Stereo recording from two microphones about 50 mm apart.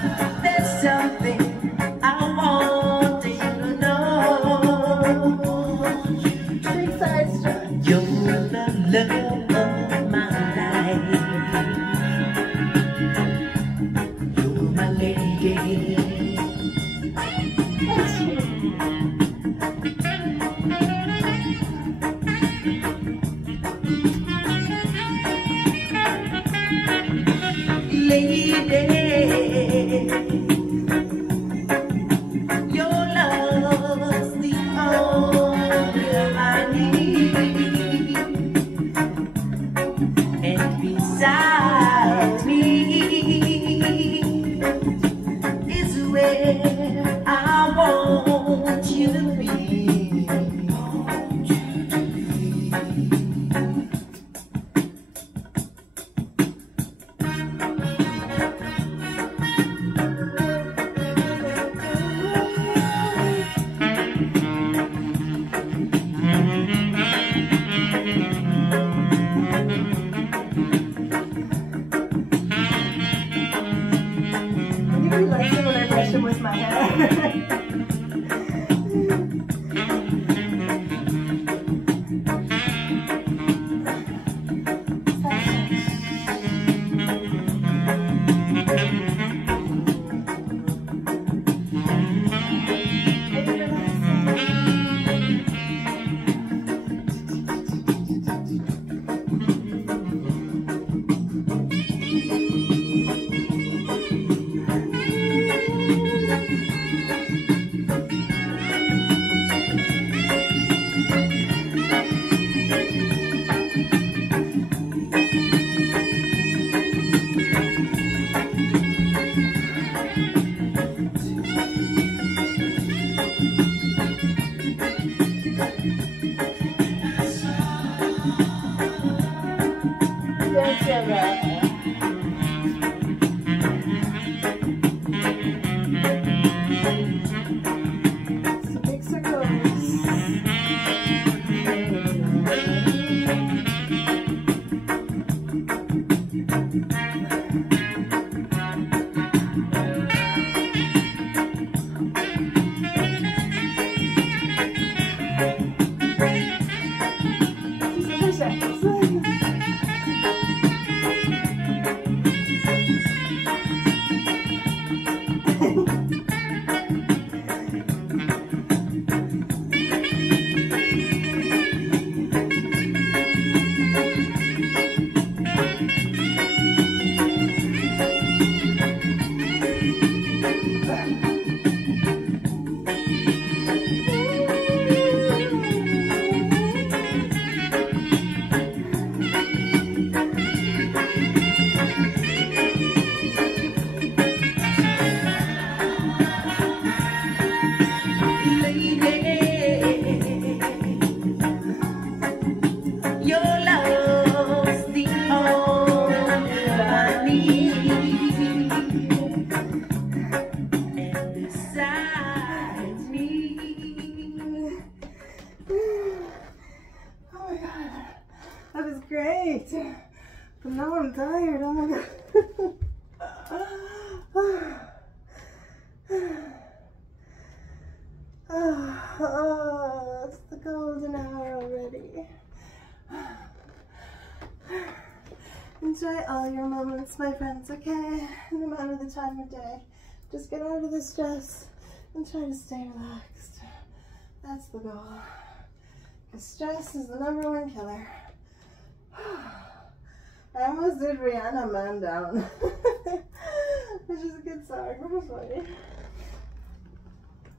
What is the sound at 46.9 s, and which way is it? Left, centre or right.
Music, right.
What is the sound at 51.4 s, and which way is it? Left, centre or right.
Music, right.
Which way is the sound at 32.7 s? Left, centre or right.
Right.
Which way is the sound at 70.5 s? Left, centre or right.
Right.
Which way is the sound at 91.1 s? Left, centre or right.
Right.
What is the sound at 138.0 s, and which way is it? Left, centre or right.
Music, right.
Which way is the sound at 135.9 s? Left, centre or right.
Right.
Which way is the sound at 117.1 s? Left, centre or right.
Right.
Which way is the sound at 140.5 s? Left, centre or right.
Right.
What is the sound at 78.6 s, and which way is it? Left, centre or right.
Music, right.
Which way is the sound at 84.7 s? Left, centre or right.
Right.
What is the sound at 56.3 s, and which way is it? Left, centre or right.
Music, right.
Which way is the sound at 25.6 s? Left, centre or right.
Right.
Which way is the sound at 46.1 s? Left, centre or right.
Right.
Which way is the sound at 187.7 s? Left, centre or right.
Right.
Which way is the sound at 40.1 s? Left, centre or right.
Right.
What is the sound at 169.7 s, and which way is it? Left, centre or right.
Music, right.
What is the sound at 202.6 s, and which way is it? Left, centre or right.
Music, right.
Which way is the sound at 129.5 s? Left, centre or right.
Right.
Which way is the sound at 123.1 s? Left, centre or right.
Right.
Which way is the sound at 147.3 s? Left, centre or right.
Right.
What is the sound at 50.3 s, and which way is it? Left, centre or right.
Music, centre.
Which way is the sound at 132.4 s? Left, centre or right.
Right.